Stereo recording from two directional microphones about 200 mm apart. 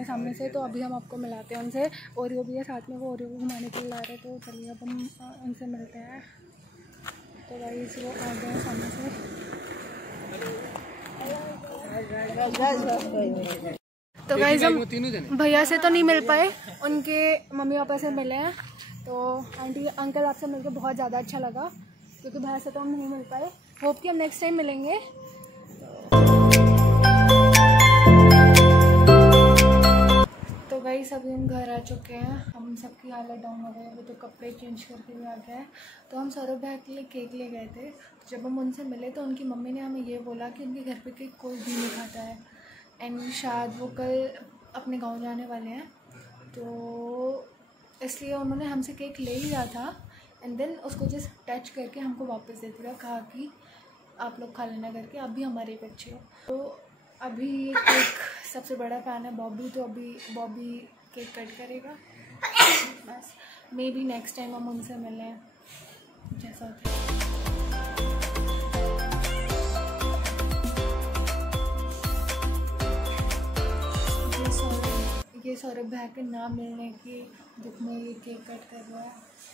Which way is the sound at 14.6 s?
55° left (ahead or behind).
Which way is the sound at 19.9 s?
20° right (ahead or behind).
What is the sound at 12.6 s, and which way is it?
Speech, 15° left (ahead or behind).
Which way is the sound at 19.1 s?
25° right (ahead or behind).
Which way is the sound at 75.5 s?
5° right (ahead or behind).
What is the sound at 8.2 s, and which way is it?
Speech, 60° right (ahead or behind).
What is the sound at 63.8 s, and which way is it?
Speech, 10° right (ahead or behind).